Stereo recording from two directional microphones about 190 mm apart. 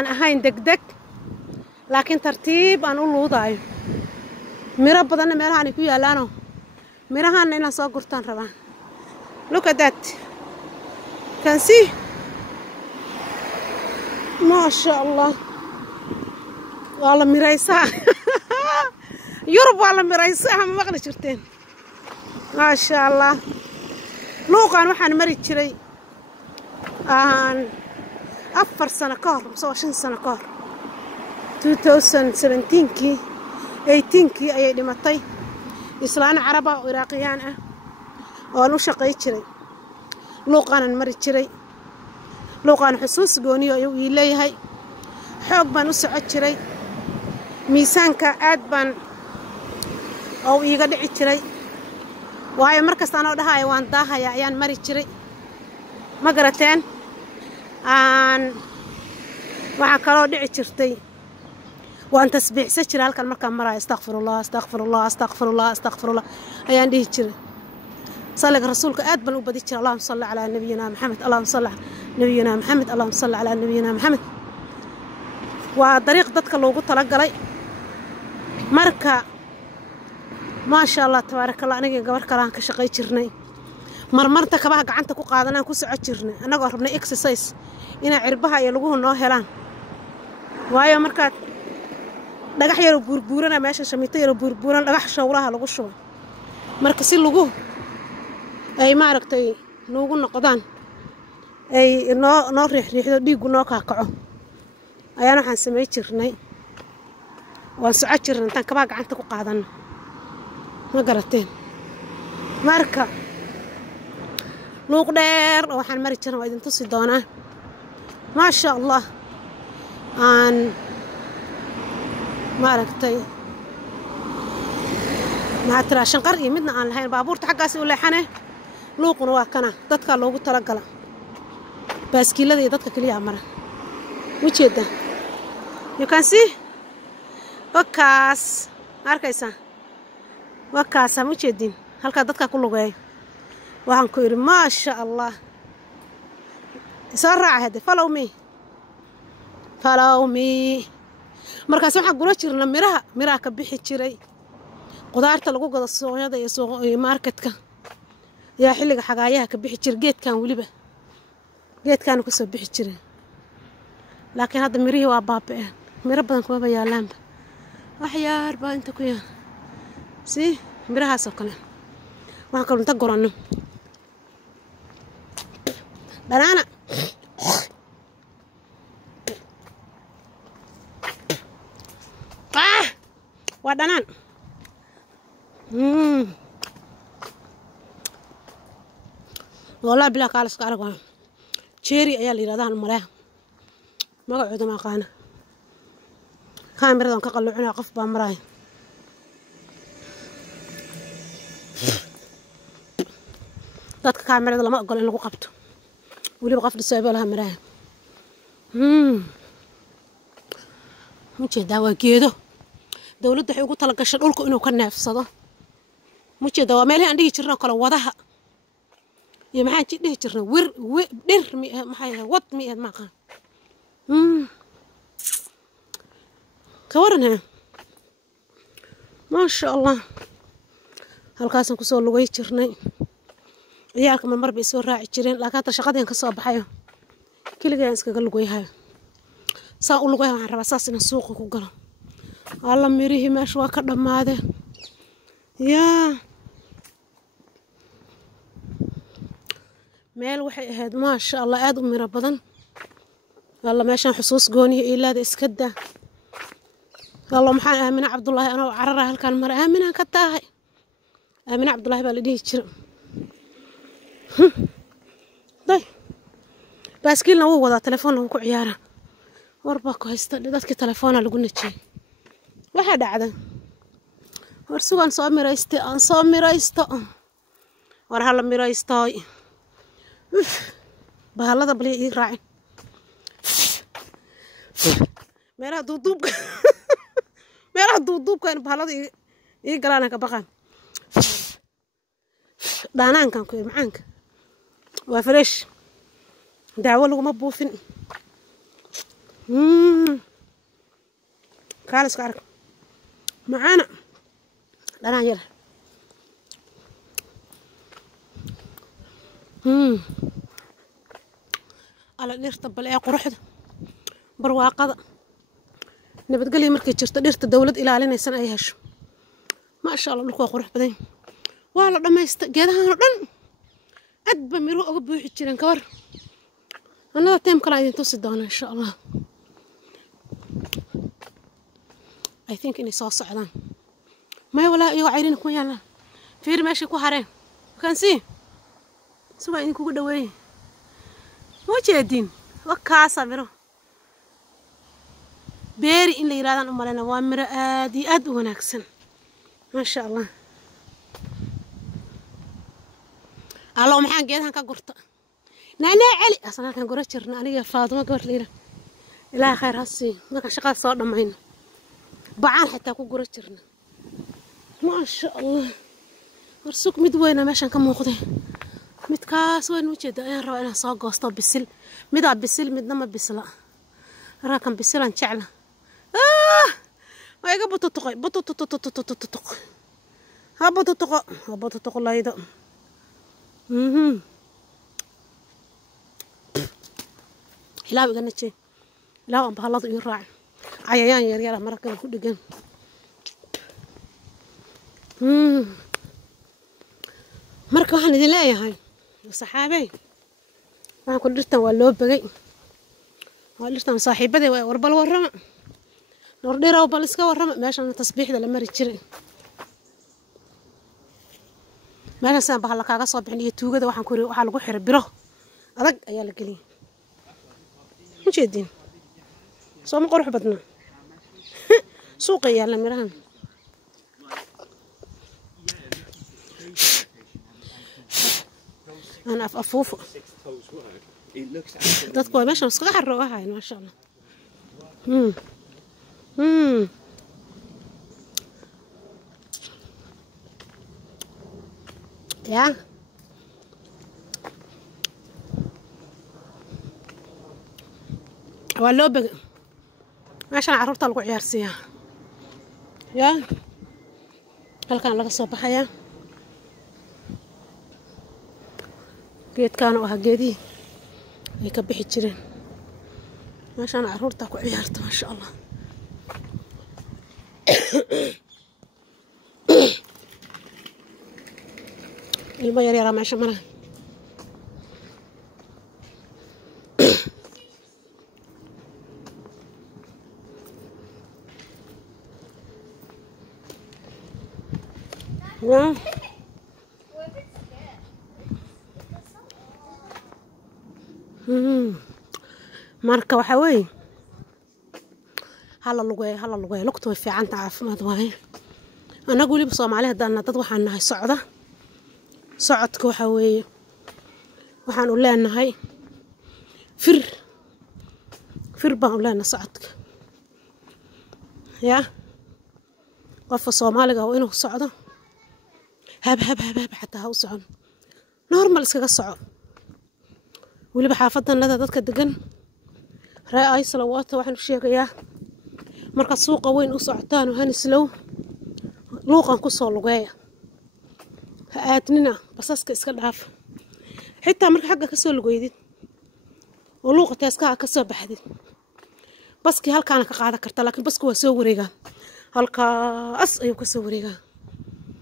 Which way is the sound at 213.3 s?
40° left (ahead or behind).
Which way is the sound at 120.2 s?
20° left (ahead or behind).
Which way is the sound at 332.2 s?
25° left (ahead or behind).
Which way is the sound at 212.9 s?
35° left (ahead or behind).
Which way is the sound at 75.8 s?
10° left (ahead or behind).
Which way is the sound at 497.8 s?
25° left (ahead or behind).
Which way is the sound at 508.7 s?
10° left (ahead or behind).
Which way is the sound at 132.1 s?
25° left (ahead or behind).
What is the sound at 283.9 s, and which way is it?
Spray, 10° left (ahead or behind).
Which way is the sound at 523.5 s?
20° left (ahead or behind).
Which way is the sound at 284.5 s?
20° left (ahead or behind).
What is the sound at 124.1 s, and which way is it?
Vehicle, 30° right (ahead or behind).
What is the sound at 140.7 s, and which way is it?
Speech, 10° left (ahead or behind).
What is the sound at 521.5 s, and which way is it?
Speech, 25° left (ahead or behind).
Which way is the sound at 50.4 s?
15° left (ahead or behind).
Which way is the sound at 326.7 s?
35° left (ahead or behind).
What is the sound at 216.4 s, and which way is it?
Speech, 35° left (ahead or behind).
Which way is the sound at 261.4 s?
30° left (ahead or behind).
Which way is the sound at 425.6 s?
40° left (ahead or behind).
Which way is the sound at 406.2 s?
25° left (ahead or behind).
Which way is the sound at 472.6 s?
25° left (ahead or behind).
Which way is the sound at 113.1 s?
50° right (ahead or behind).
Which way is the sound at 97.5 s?
60° right (ahead or behind).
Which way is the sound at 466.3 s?
15° left (ahead or behind).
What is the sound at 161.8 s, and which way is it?
Speech, 15° left (ahead or behind).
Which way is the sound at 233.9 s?
30° left (ahead or behind).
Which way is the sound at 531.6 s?
20° left (ahead or behind).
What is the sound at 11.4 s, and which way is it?
Speech, centre (ahead or behind).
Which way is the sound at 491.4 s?
20° left (ahead or behind).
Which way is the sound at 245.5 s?
40° left (ahead or behind).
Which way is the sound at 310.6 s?
15° left (ahead or behind).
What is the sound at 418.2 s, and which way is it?
Speech, centre (ahead or behind).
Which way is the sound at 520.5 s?
25° left (ahead or behind).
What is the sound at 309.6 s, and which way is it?
Speech, 25° left (ahead or behind).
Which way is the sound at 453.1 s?
25° left (ahead or behind).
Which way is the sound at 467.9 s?
35° left (ahead or behind).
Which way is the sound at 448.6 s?
35° left (ahead or behind).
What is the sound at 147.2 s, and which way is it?
Speech, 15° left (ahead or behind).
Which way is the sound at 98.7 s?
20° left (ahead or behind).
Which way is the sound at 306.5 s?
25° left (ahead or behind).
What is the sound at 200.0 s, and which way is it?
Music, 55° right (ahead or behind).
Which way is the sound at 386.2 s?
15° left (ahead or behind).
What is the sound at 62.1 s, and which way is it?
Speech, 10° left (ahead or behind).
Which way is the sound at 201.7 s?
40° left (ahead or behind).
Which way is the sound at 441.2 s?
25° left (ahead or behind).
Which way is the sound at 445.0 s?
35° left (ahead or behind).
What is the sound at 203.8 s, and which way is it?
Speech, 10° left (ahead or behind).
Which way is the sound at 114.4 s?
10° left (ahead or behind).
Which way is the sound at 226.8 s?
25° left (ahead or behind).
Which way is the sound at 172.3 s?
15° left (ahead or behind).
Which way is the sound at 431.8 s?
35° left (ahead or behind).